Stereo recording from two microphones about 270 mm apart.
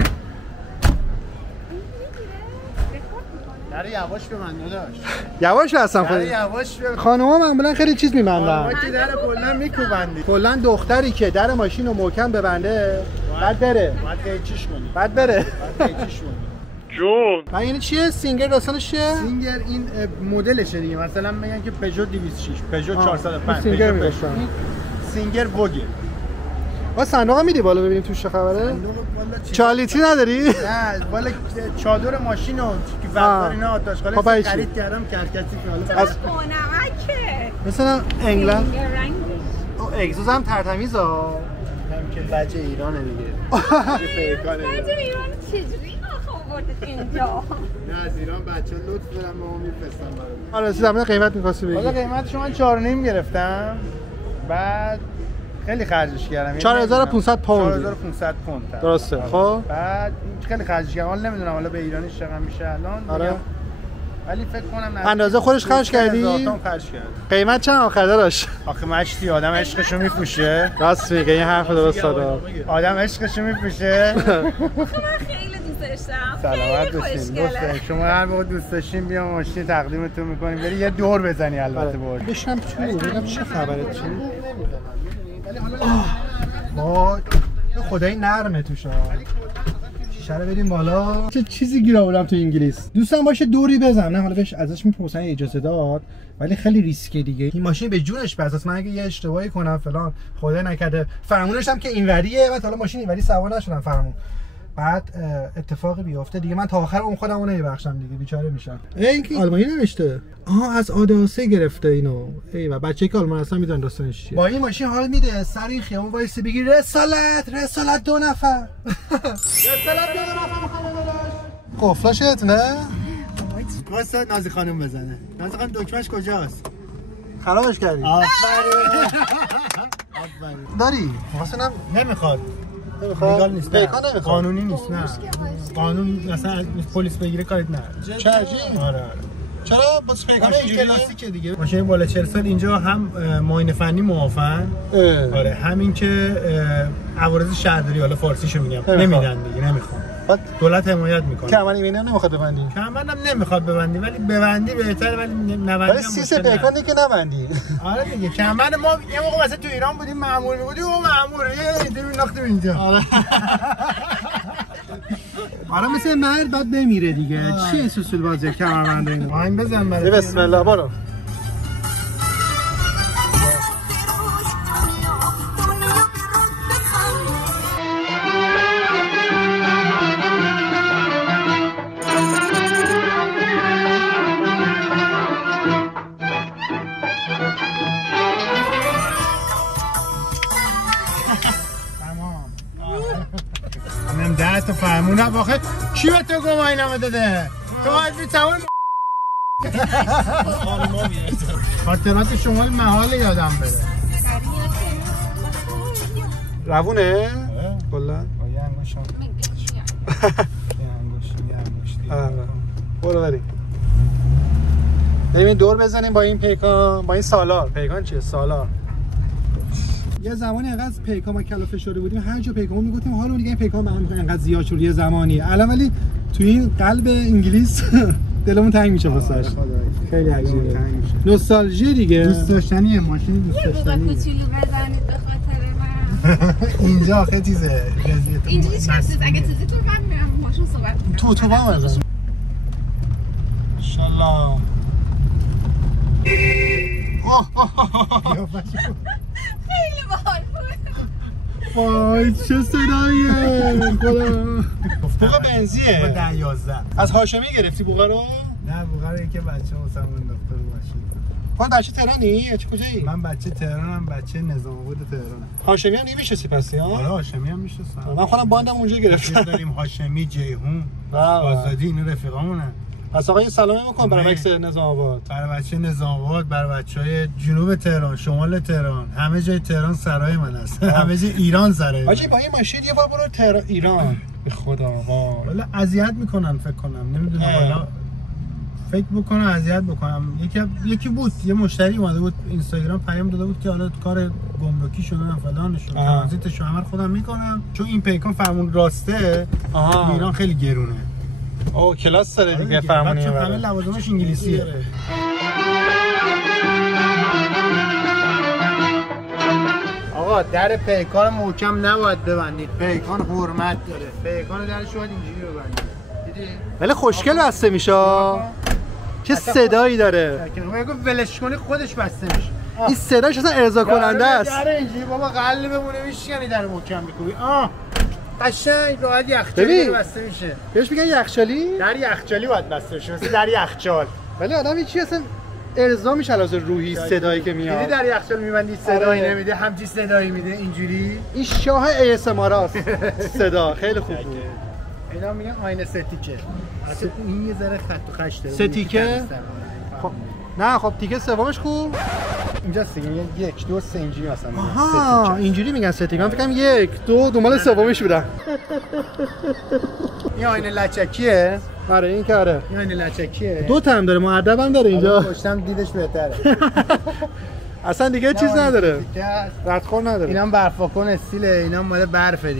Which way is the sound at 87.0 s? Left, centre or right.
Centre.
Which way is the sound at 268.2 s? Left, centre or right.
Right.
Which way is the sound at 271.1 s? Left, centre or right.
Right.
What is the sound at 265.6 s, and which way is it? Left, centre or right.
A man's voice, right.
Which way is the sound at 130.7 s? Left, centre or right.
Centre.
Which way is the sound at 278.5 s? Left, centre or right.
Centre.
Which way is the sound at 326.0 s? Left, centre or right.
Centre.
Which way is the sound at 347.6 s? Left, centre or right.
Centre.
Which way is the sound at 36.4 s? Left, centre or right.
Centre.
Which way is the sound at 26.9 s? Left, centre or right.
Centre.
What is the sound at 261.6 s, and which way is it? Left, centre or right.
Speech, centre.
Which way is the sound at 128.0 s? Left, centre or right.
Left.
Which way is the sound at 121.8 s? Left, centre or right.
Centre.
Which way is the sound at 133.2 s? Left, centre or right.
Centre.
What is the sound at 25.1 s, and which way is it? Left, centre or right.
Speech, centre.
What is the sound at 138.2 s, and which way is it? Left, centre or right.
Speech, right.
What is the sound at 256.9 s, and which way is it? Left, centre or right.
A man's voice, right.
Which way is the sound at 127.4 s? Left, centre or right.
Centre.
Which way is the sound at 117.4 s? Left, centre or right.
Centre.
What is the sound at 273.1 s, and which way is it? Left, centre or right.
A man's voice, centre.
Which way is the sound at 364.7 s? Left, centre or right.
Centre.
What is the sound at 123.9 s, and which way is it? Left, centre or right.
Speech, left.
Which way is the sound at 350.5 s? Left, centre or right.
Centre.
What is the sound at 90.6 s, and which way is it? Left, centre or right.
Speech, centre.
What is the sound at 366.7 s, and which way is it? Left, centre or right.
Speech, centre.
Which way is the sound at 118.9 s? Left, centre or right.
Centre.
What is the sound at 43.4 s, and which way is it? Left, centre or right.
Speech, centre.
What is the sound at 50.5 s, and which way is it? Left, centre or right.
Speech, centre.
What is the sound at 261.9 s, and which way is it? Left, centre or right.
A man's voice, right.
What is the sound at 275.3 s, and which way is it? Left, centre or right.
Speech, centre.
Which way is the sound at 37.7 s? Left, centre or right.
Centre.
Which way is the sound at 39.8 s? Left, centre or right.
Centre.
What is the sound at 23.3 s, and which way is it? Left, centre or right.
Speech, centre.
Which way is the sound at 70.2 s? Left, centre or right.
Centre.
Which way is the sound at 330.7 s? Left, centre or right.
Centre.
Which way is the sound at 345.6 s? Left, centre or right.
Centre.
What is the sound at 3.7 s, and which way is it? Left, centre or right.
A man's voice, centre.